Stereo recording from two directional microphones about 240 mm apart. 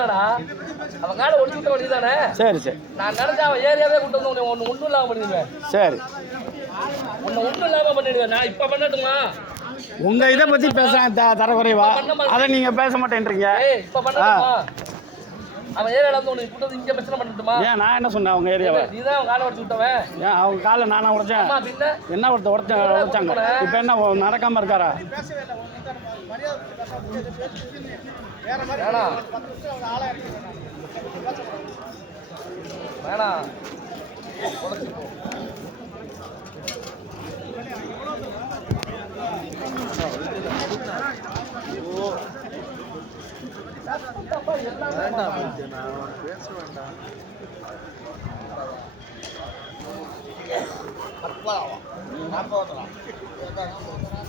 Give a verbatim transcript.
அவன் காலை ஒடிச்சு விட்ட வேண்டியதானே? சரி சரி. நான் நினைச்சா அவன் ஏரியாவே கொண்டு வந்து ஒன்று ஒன்றும் இல்லாமல் பண்ணிடுவேன். சரி, ஒன்று ஒன்றும் இல்லாமல் பண்ணிடுவேன். நான் இப்போ பண்ணட்டுமா? உங்க இதை பத்தி பேச தரக்குறைவா அதை நீங்க பேச மாட்டேன்றீங்க. இப்ப பண்ணட்டுமா? அவன் ஏரியால வந்து உனக்கு கூட்டது இங்க பிரச்சனை பண்ணட்டுமா? ஏன் நான் என்ன சொன்னேன்? அவங்க ஏரியாவை நீ தான் காலை உடைச்சு விட்டவன். ஏன் அவங்க காலை நானா உடைச்சேன்? ஆமா பின்ன என்ன ஒருத்த உடைச்ச உடைச்சாங்க. இப்போ என்ன நடக்காம இருக்காரா? வேணாம் வேணாம் வேண்டாம் பேச வேண்டாம். அப்பா அப்பா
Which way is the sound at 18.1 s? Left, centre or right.
Right.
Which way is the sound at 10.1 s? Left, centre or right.
Left.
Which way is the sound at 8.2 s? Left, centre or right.
Left.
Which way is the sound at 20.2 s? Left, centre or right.
Right.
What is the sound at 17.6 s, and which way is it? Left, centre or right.
Speech, right.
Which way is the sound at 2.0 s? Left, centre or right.
Centre.